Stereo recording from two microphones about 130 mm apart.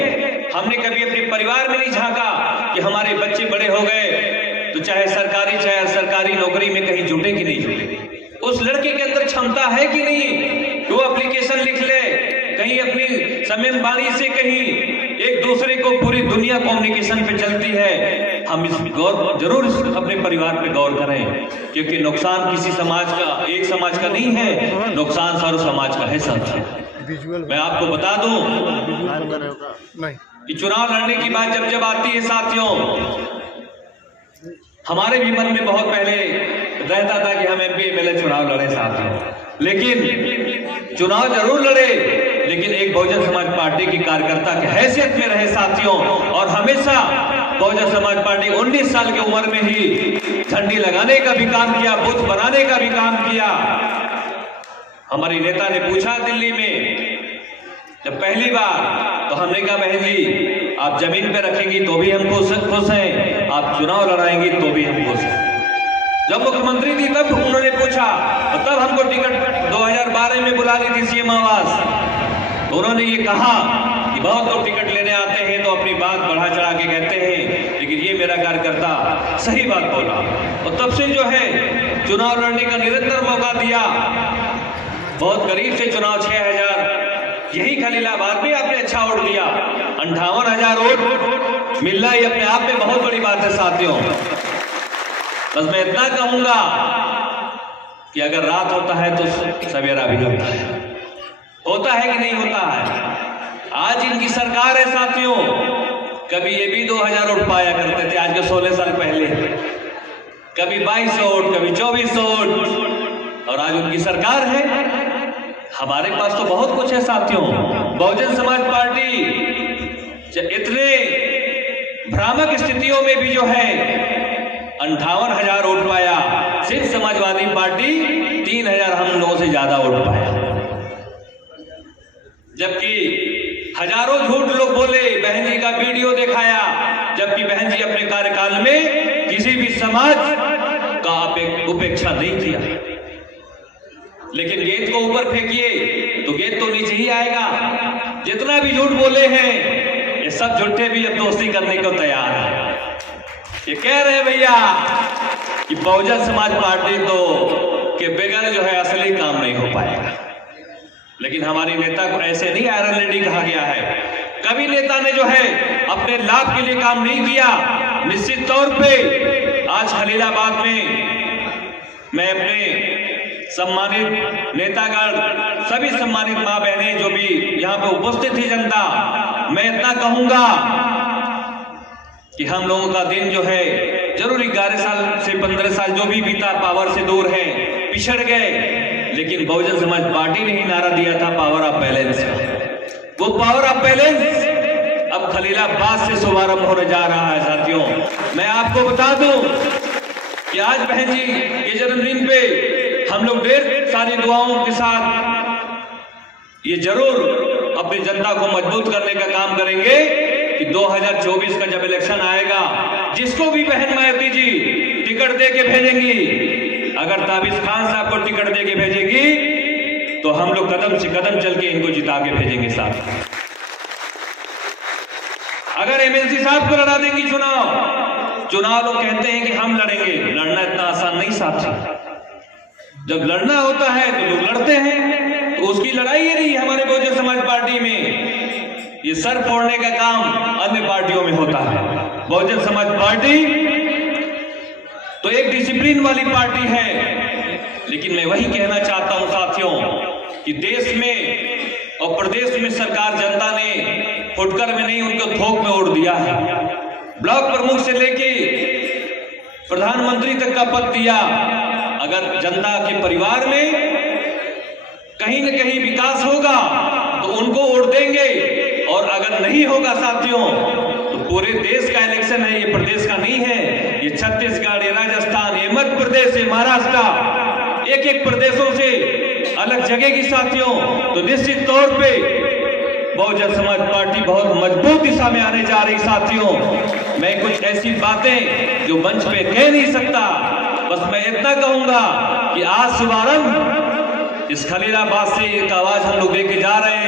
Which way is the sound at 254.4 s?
50° right (ahead or behind).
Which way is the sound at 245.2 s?
55° right (ahead or behind).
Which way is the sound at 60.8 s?
45° right (ahead or behind).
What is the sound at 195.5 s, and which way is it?
A man's voice, 45° right (ahead or behind).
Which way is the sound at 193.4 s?
45° right (ahead or behind).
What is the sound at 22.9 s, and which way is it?
A man's voice, 50° right (ahead or behind).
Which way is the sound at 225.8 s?
55° right (ahead or behind).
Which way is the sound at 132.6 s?
45° right (ahead or behind).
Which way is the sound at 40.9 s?
40° right (ahead or behind).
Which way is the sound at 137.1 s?
45° right (ahead or behind).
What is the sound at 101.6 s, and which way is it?
A man's voice, 50° right (ahead or behind).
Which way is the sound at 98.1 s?
45° right (ahead or behind).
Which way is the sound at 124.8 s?
45° right (ahead or behind).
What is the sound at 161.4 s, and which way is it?
A man's voice, 45° right (ahead or behind).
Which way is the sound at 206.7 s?
50° right (ahead or behind).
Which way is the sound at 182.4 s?
45° right (ahead or behind).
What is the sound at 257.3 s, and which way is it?
A man's voice, 50° right (ahead or behind).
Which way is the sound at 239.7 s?
55° right (ahead or behind).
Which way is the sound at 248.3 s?
55° right (ahead or behind).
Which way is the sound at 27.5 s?
50° right (ahead or behind).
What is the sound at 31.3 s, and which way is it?
A man's voice, 45° right (ahead or behind).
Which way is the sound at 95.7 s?
45° right (ahead or behind).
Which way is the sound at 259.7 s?
50° right (ahead or behind).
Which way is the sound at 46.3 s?
45° right (ahead or behind).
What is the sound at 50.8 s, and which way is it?
A man's voice, 45° right (ahead or behind).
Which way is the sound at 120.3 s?
45° right (ahead or behind).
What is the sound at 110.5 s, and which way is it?
A man's voice, 50° right (ahead or behind).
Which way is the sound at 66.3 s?
45° right (ahead or behind).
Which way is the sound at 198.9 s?
45° right (ahead or behind).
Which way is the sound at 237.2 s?
40° right (ahead or behind).